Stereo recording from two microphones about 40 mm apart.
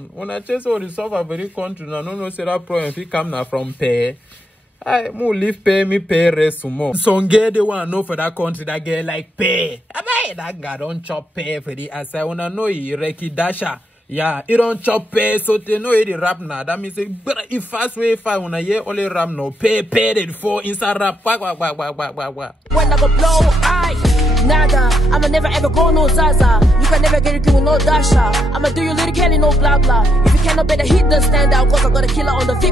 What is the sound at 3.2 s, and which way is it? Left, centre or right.
Speech, left.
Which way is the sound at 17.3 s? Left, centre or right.
Right.